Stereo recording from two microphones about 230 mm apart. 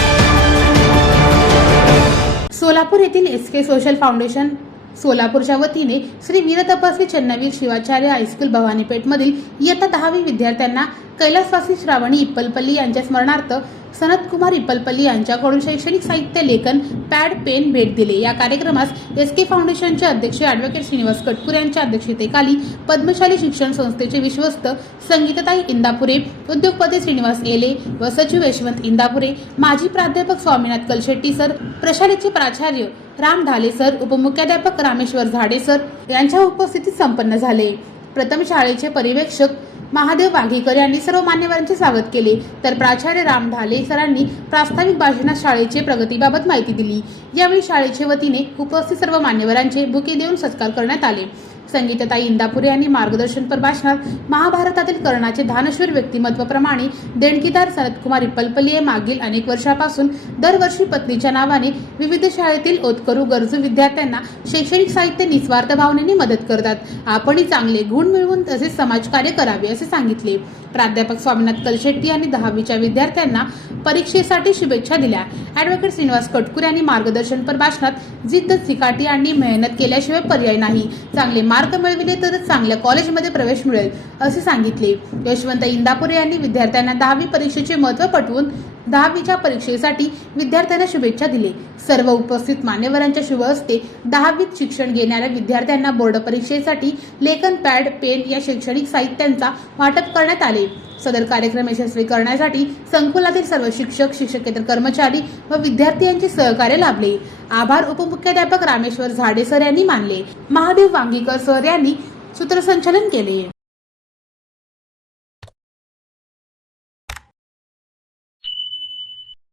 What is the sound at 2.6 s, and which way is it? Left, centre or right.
A woman's voice, centre.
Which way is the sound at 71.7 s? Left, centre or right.
Centre.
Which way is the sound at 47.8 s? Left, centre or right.
Centre.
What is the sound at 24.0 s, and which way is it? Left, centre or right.
A woman's voice, centre.